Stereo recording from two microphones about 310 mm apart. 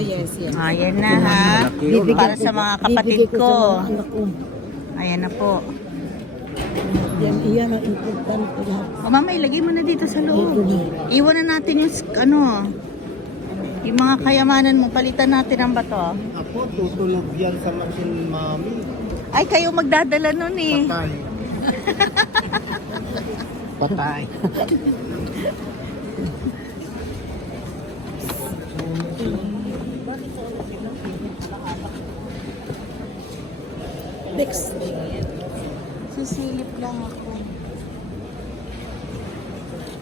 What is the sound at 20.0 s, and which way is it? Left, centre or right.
A woman's voice, centre.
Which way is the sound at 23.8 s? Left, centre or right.
Centre.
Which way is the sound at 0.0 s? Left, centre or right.
Centre.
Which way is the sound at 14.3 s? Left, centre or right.
Centre.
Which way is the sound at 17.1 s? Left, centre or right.
Right.